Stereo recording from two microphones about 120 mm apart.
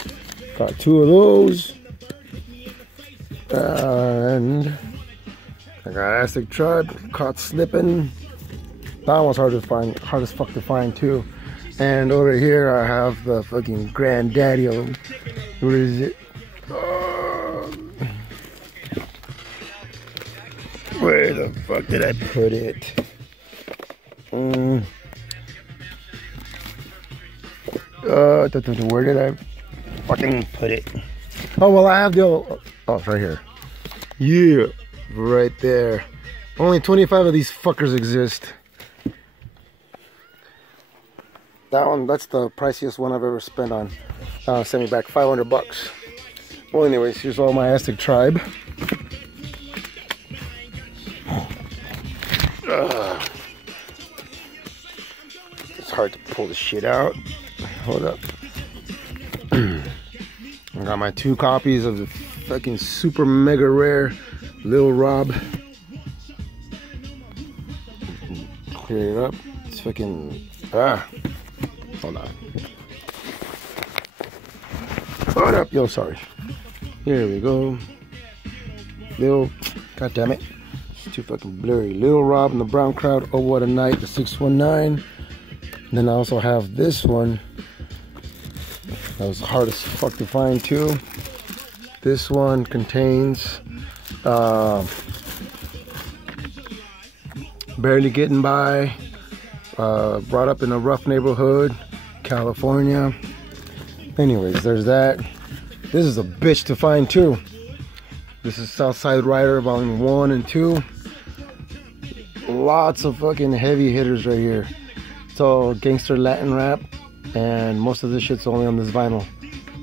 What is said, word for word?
Got two of those. And I got Aztec Tribe, caught slipping. That one's hard to find, hard as fuck to find too. And over here I have the fucking granddaddy of them. What is it? Uh, where the fuck did I put it? Um, uh, where did I fucking put it? Oh, well, I have the other, oh, it's right here. Yeah, right there. Only twenty-five of these fuckers exist. That one, that's the priciest one I've ever spent on. Uh, sent me back five hundred bucks. Well, anyways, here's all my Aztec Tribe. Uh, it's hard to pull the shit out. Hold up. I got my two copies of the fucking super mega rare Lil Rob. Clear it up. It's fucking ah. Hold on. Hold up. Yo, sorry. Here we go. Lil, god damn it. It's too fucking blurry. Lil Rob and the Brown Crowd. Oh, what a night. The six one nine. And then I also have this one. That was hard as fuck to find too. This one contains uh, Barely Getting By. Uh, brought up in a rough neighborhood. California. Anyways, there's that. This is a bitch to find too. This is Southside Rider volume one and two. Lots of fucking heavy hitters right here. It's all gangster Latin rap, and most of this shit's only on this vinyl.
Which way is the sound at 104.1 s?
25° left (ahead or behind).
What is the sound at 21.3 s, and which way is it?
Music, 85° left.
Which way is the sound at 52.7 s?
10° left (ahead or behind).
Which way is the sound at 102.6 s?
20° left (ahead or behind).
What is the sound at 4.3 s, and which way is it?
Speech, 50° left (ahead or behind).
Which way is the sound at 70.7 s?
20° left (ahead or behind).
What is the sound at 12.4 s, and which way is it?
Speech, 35° left (ahead or behind).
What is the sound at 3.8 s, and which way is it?
Dog, 40° left (ahead or behind).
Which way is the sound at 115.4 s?
15° right (ahead or behind).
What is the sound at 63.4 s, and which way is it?
Speech, 10° left (ahead or behind).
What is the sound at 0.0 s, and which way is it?
Speech, 50° left (ahead or behind).